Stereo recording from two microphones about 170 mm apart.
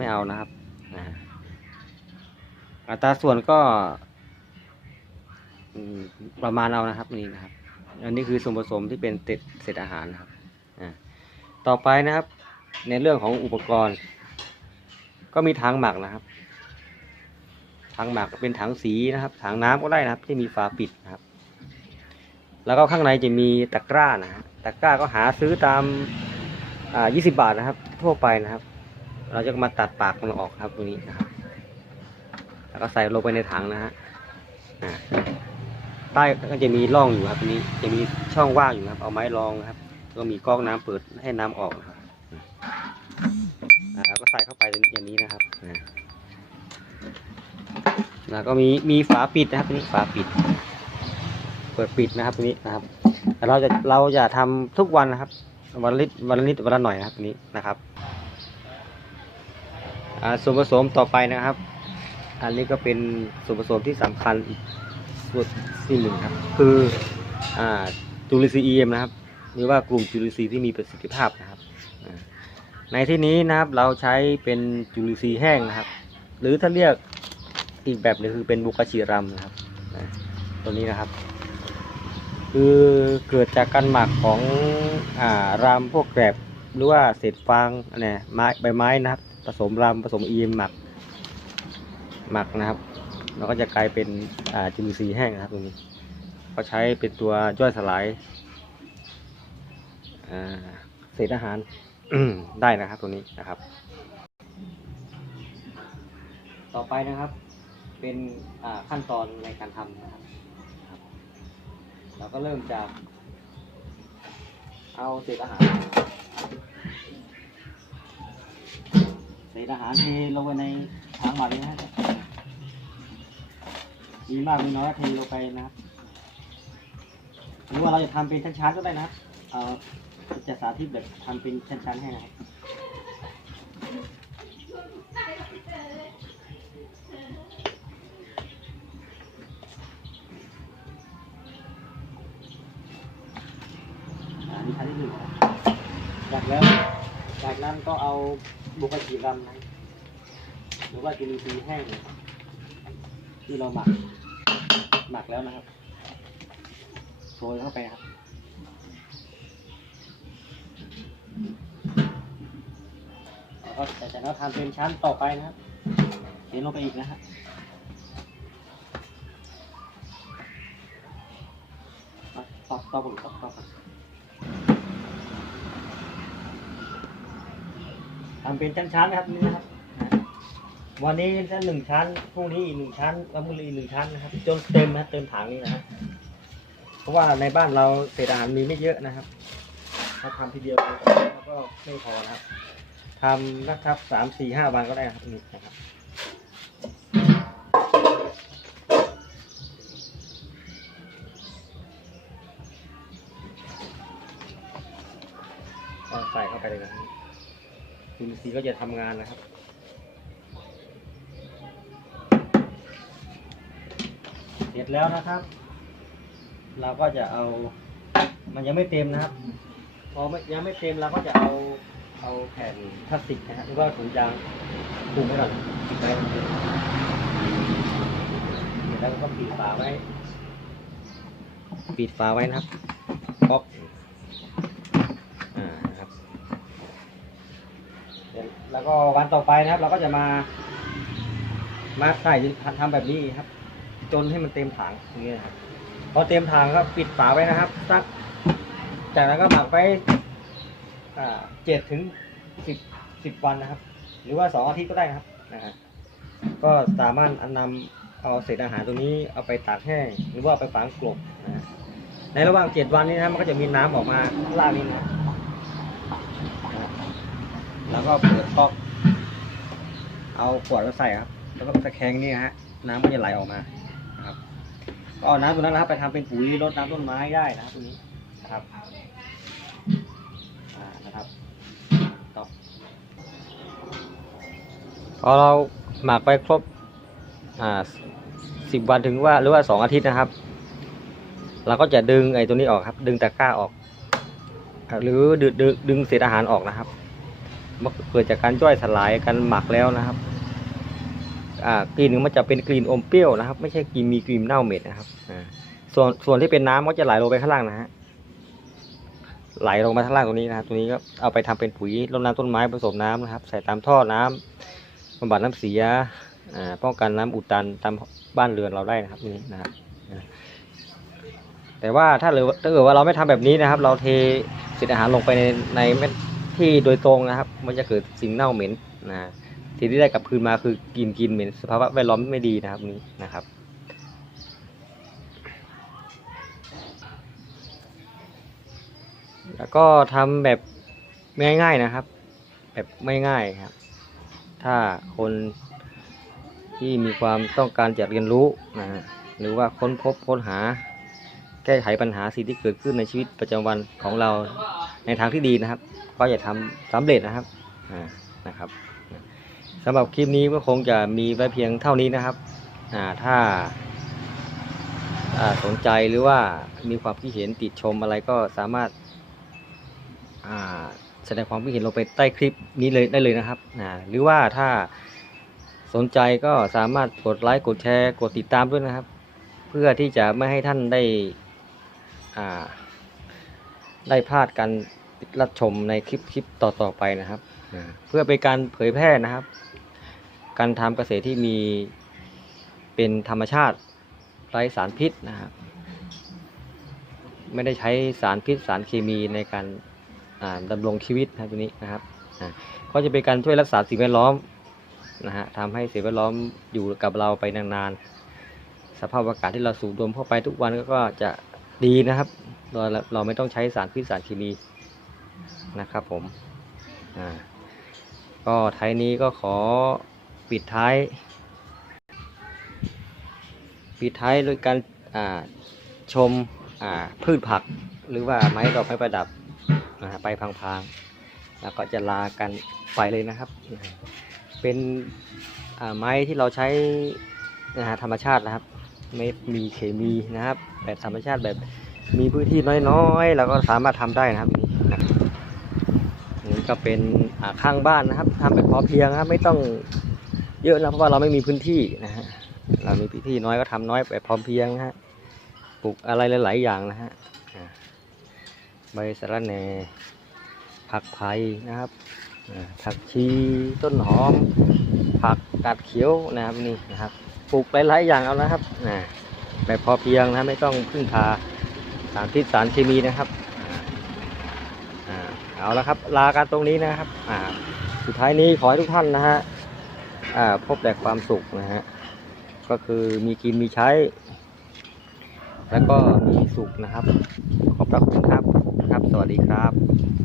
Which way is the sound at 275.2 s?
75° left (ahead or behind).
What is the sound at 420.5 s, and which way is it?
Speech, 5° right (ahead or behind).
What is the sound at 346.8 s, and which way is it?
Speech, 5° right (ahead or behind).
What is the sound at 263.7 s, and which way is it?
Speech, 65° left (ahead or behind).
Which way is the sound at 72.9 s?
Centre (ahead or behind).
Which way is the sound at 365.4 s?
Centre (ahead or behind).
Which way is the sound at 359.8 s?
5° right (ahead or behind).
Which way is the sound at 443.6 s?
Centre (ahead or behind).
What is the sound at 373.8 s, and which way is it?
Speech, centre (ahead or behind).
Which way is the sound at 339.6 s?
Centre (ahead or behind).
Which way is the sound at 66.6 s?
Centre (ahead or behind).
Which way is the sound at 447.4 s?
10° left (ahead or behind).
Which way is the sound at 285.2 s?
5° right (ahead or behind).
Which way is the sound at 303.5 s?
5° right (ahead or behind).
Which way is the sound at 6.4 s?
5° left (ahead or behind).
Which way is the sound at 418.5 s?
Centre (ahead or behind).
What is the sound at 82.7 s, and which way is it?
Speech, 20° left (ahead or behind).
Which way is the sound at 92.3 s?
5° left (ahead or behind).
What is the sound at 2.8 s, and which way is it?
Speech, 5° right (ahead or behind).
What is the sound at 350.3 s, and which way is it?
Speech, 5° right (ahead or behind).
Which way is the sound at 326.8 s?
Centre (ahead or behind).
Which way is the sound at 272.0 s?
65° left (ahead or behind).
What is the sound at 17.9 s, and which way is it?
Speech, 10° right (ahead or behind).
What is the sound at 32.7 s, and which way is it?
Speech, 10° right (ahead or behind).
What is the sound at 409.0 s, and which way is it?
Speech, 5° left (ahead or behind).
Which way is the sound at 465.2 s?
10° left (ahead or behind).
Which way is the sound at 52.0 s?
10° left (ahead or behind).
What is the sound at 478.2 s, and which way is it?
Speech, 20° left (ahead or behind).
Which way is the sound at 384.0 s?
5° right (ahead or behind).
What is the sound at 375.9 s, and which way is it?
Speech, centre (ahead or behind).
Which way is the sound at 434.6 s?
10° right (ahead or behind).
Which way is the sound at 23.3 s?
10° right (ahead or behind).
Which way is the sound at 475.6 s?
5° right (ahead or behind).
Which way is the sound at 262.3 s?
65° left (ahead or behind).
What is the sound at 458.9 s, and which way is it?
Speech, 5° left (ahead or behind).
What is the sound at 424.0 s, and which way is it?
Speech, 5° right (ahead or behind).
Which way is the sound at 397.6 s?
5° left (ahead or behind).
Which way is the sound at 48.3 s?
Centre (ahead or behind).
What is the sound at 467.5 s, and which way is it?
Speech, 5° left (ahead or behind).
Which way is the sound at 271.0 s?
75° left (ahead or behind).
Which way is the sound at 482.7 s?
5° left (ahead or behind).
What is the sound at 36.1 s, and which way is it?
Speech, 5° right (ahead or behind).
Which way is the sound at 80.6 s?
5° left (ahead or behind).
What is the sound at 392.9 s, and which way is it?
Speech, 5° left (ahead or behind).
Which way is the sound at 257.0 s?
60° left (ahead or behind).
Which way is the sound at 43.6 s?
65° right (ahead or behind).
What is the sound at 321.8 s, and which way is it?
Speech, centre (ahead or behind).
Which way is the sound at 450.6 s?
15° left (ahead or behind).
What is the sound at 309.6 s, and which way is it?
Speech, 5° right (ahead or behind).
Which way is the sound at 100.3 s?
Centre (ahead or behind).